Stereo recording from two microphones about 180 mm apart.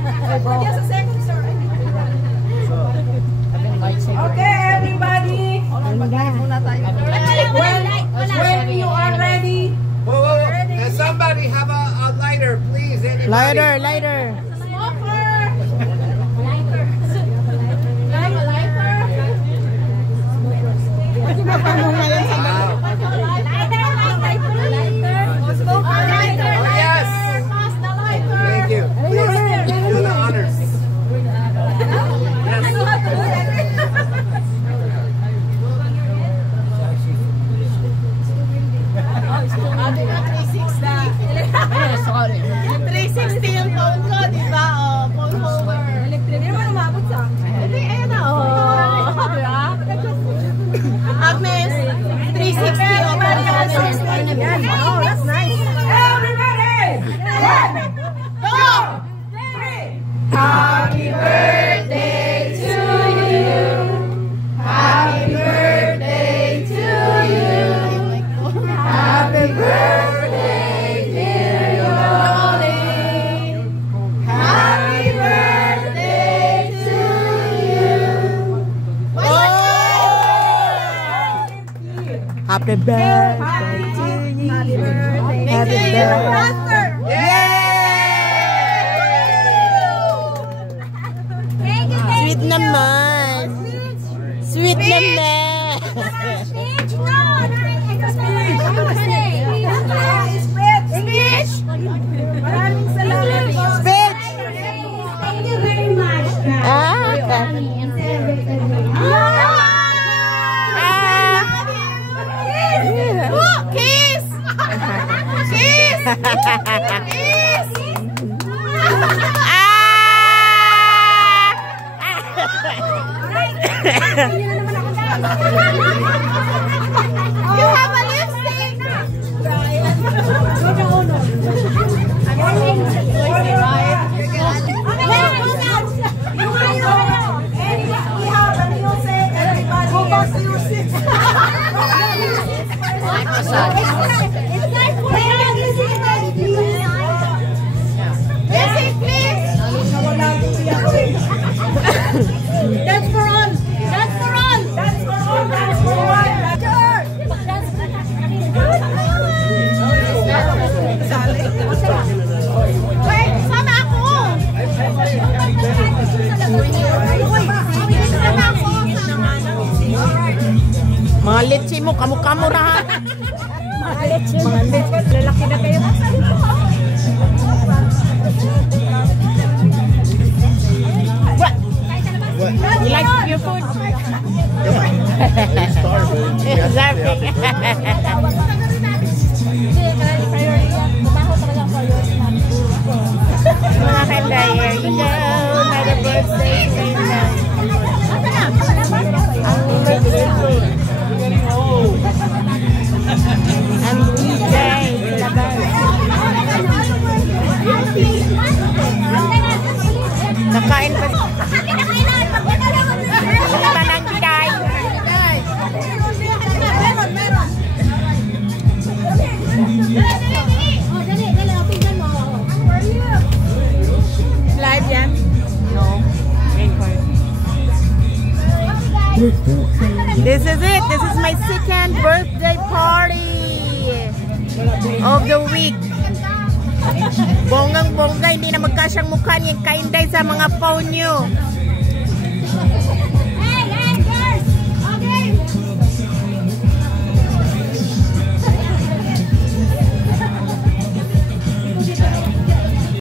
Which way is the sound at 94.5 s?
30° left (ahead or behind).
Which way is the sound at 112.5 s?
10° left (ahead or behind).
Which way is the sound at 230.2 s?
10° right (ahead or behind).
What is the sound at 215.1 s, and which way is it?
Hubbub, 25° left (ahead or behind).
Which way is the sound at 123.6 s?
5° right (ahead or behind).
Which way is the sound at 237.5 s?
15° right (ahead or behind).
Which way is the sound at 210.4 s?
Centre (ahead or behind).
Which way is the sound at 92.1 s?
35° left (ahead or behind).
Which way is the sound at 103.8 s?
20° left (ahead or behind).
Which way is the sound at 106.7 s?
25° left (ahead or behind).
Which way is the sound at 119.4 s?
Centre (ahead or behind).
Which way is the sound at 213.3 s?
15° right (ahead or behind).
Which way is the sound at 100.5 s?
10° left (ahead or behind).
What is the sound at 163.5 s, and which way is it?
Children playing, 5° right (ahead or behind).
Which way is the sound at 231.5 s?
15° right (ahead or behind).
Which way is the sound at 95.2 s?
30° left (ahead or behind).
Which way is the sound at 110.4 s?
10° left (ahead or behind).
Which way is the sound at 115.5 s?
5° left (ahead or behind).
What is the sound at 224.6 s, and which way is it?
Music, 15° right (ahead or behind).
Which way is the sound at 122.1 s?
5° left (ahead or behind).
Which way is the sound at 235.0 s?
15° right (ahead or behind).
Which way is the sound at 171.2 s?
20° left (ahead or behind).